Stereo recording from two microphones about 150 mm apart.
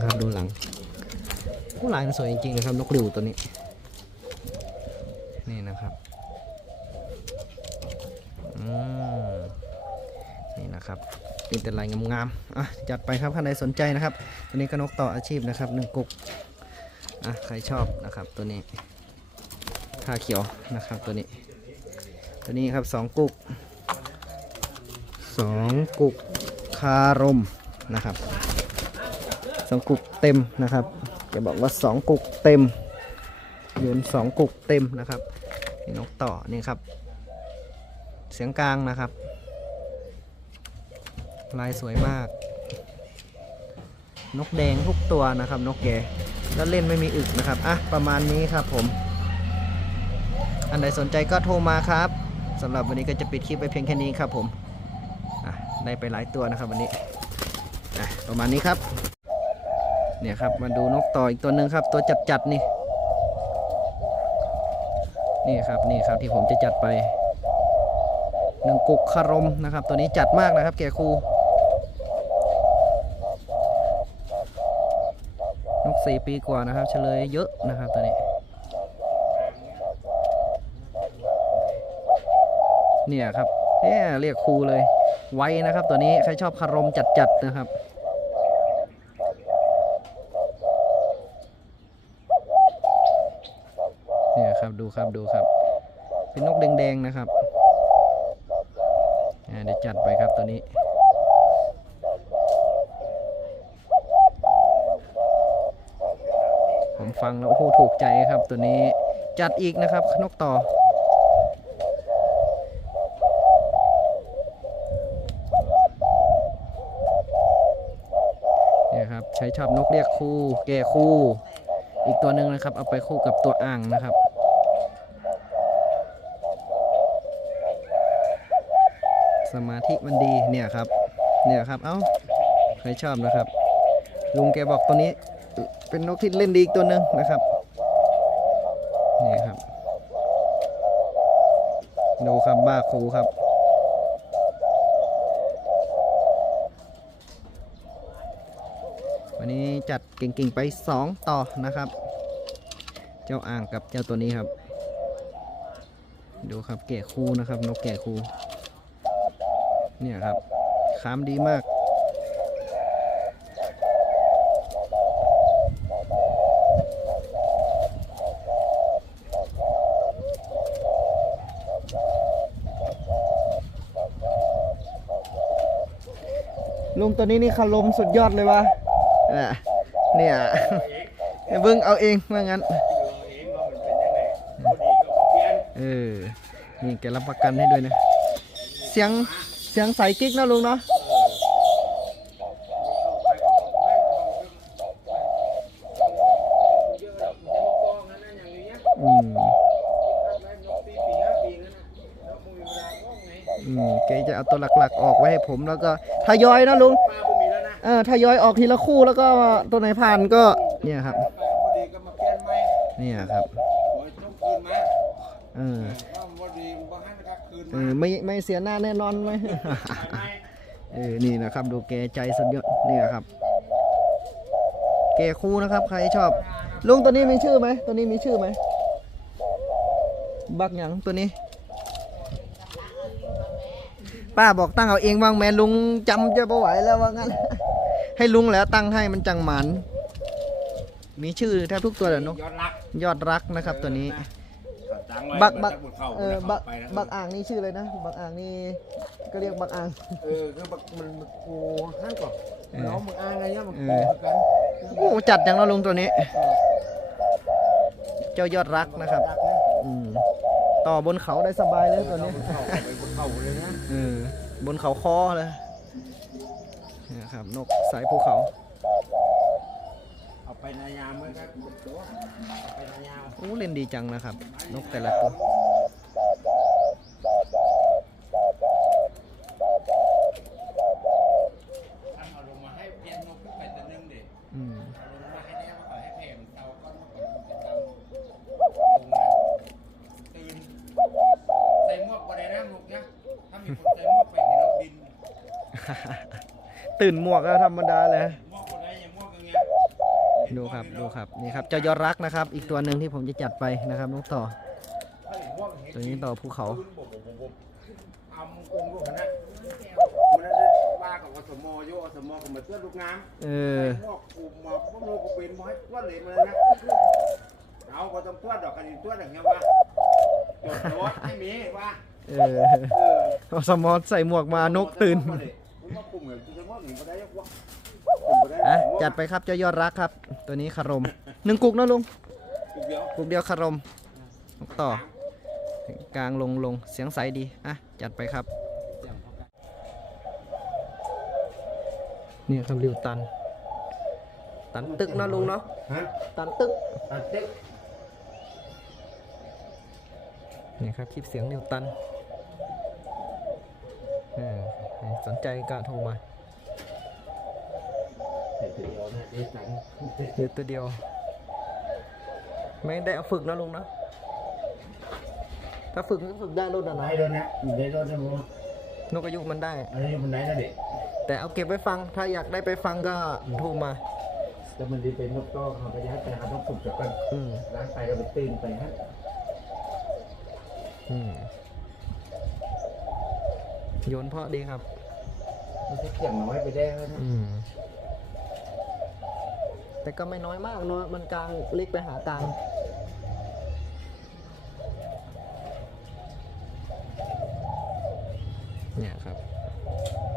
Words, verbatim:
ครับดูหลังลายมันสวยจริงๆนะครับนกหลิวตัวนี้นี่นะครับอืมนี่นะครับเป็นแต่ลายงามๆอ่ะจัดไปครับท่านใดสนใจนะครับตัวนี้ก็นกต่ออาชีพนะครับหนึ่งกุกอ่ะใครชอบนะครับตัวนี้ค่าเขียวนะครับตัวนี้ตัวนี้ครับสองกุกสองกุกคารมนะครับสองกุกเต็มนะครับจะบอกว่าสองกุกเต็มยืนสองกุกเต็มนะครับนี่นกต่อนี่ครับเสียงกลางนะครับลายสวยมากนกแดงทุกตัวนะครับนกแก่แล้วเล่นไม่มีอึกนะครับอ่ะประมาณนี้ครับผมอันใดสนใจก็โทรมาครับสำหรับวันนี้ก็จะปิดคลิปไปเพียงแค่นี้ครับผมอ่ะได้ไปหลายตัวนะครับวันนี้อ่ะประมาณนี้ครับเนี่ยครับมาดูนกต่ออีกตัวหนึ่งครับตัวจัดๆนี่นี่ครับนี่ครับที่ผมจะจัดไปหนึ่งกุกคารมนะครับตัวนี้จัดมากนะครับแก่ครูนกสี่ปีกว่านะครับเฉลยเยอะนะครับตัวนี้เนี่ยครับเนี่ยเรียกครูเลยไวนะครับตัวนี้ใครชอบคารมจัดๆนะครับเนี่ยครับดูครับดูครับเป็นนกแดงๆนะครับเดี๋ยวจัดไปครับตัวนี้ผมฟังแล้วโอ้โหถูกใจครับตัวนี้จัดอีกนะครับนกต่อเนี่ยครับใช้ชอบนกเรียกคู่แก่คู่อีกตัวหนึ่งนะครับเอาไปคู่กับตัวอ่างนะครับสมาธิมันดีเนี่ยครับเนี่ยครับเอ้าใครชอบนะครับลุงแกบอกตัวนี้เป็นนกที่เล่นดีอีกตัวหนึ่งนะครับนี่ครับดูครับบ้าครูครับวันนี้จัดเก่งๆไปสองต่อนะครับเจ้าอ่างกับเจ้าตัวนี้ครับดูครับแก่คู่นะครับนกแก่คู่เนี่ยครับขามดีมากลุงตัวนี้นี่คารมสุดยอดเลยวะเนี่ยเบิ้งเอาเองว่างั้นเออนี่แกรับประกันให้ด้วยนะเสียงเสียงใสกิ๊กนะลุงเนาะอืม อืมแกจะเอาตัวหลักๆออกไว้ให้ผมแล้วก็ทยอยนะลุงเออทยอยออกทีละคู่แล้วก็ตัวไหนผ่านก็เนี่ยครับเนี่ยครับเออเออไม่ไม่เสียหน้าแน่นอนไหมเออนี่นะครับดูแกใจสุดยอดนี่ครับแกคู่นะครับใครชอบลุงตัวนี้มีชื่อไหมตัวนี้มีชื่อไหมบักหยังตัวนี้ป้าบอกตั้งเอาเองบ้างแม่ลุงจำจะไม่ไหวแล้วว่างั้นให้ลุงแล้วตั้งให้มันจังหมันมีชื่อแทบทุกตัวเลยเนาะยอดรักนะครับตัวนี้บักบักเออบักบักอ่างนี่ชื่อเลยนะบักอ่างนี่ก็เรียกบักอ่างเออคือบักมันโอ้ห้างก่อนน้องบักอ่างอะไรเงี้ยมันกันโอ้จัดอย่างเราลุงตัวนี้เจ้ายอดรักนะครับอืมต่อบนเขาได้สบายเลยตัวนี้เออบนเขาคอเลยนะครับนกสายภูเขาเอาไปนายามไหมครับไปนายามโอ้เล่นดีจังนะครับนกแต่ละตัวเอาลงมาให้เพียนนกไปตัวนึงเด็กอืมเอาลงมาให้แน่มาขอให้เพมเตาก้อนตื่นใส่หมวกอะไรนะนกเนี่ยถ้ามีคนใส่หมวกไปที่เราบินตื่นหมวกก็ธรรมดาเลยดูครับดูครับนี่ครับเจ้ายอดรักนะครับอีกตัวหนึ่งที่ผมจะจัดไปนะครับนกต่อตัวนี้ต่อภูเขาเออเราก็ต้องตรวจดอกกันตรวจอย่างเงี้ยว่าจดรถไม่มีว่าเออสมอใส่หมวกมานกตื่นอ่ะจัดไปครับเจ้ายอดรักครับตัวนี้คารมหนึ่งกุกนะลุงกุกเดียวคารมต่อกลางลงลงเสียงใสดีอ่ะจัดไปครับนี่ครับริวตันตันตึกนะลุงเนาะตันตึกตันตึกนี่ครับคลิปเสียงริวตันสนใจก็โทรมาเดี๋ยวตัวเดียวไม่ได้เอาฝึกนะลุงนะถ้าฝึกก็ฝึกได้รุ่นอะไรได้รุ่นนะได้รุ่นจะรู้นกอายุมันได้อายุมันได้นะเด็กแต่เอาเก็บไว้ฟังถ้าอยากได้ไปฟังก็โทรมาแต่มันดีเป็นนกก็เขาไปย้ายไปหาต้องฝึกจากกันล้างไปก็ไปตื่นไปฮะโยนเพาะดีครับมันจะเกี่ยงน้อยไปได้นะแต่ก็ไม่น้อยมากเนาะมันกลางเล็กไปหากลางเนี่ยครับ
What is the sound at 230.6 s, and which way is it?
Speech, 25° right (ahead or behind).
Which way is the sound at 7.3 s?
15° left (ahead or behind).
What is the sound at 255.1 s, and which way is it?
Speech, centre (ahead or behind).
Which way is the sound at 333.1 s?
10° right (ahead or behind).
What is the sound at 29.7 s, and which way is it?
Speech, 15° right (ahead or behind).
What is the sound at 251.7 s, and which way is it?
Speech, 5° right (ahead or behind).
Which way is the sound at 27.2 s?
15° right (ahead or behind).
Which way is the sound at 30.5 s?
20° left (ahead or behind).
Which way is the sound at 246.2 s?
25° left (ahead or behind).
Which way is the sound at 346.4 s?
30° left (ahead or behind).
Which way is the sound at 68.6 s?
Centre (ahead or behind).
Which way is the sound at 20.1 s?
Centre (ahead or behind).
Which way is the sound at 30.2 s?
5° left (ahead or behind).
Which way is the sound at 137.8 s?
20° right (ahead or behind).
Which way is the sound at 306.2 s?
10° left (ahead or behind).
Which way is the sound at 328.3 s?
10° left (ahead or behind).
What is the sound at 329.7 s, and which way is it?
Speech, 5° left (ahead or behind).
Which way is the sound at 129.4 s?
Centre (ahead or behind).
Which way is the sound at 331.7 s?
10° right (ahead or behind).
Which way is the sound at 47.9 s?
20° right (ahead or behind).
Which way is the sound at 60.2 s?
Centre (ahead or behind).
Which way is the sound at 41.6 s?
Centre (ahead or behind).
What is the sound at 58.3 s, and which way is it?
Speech, centre (ahead or behind).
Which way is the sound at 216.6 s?
50° right (ahead or behind).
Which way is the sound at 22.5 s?
Centre (ahead or behind).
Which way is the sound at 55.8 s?
10° left (ahead or behind).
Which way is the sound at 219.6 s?
Centre (ahead or behind).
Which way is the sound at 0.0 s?
Centre (ahead or behind).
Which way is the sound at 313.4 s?
10° left (ahead or behind).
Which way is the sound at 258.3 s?
5° right (ahead or behind).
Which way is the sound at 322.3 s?
10° left (ahead or behind).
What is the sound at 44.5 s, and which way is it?
Speech, 5° left (ahead or behind).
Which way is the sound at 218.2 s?
20° right (ahead or behind).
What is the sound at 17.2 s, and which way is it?
Speech, 5° right (ahead or behind).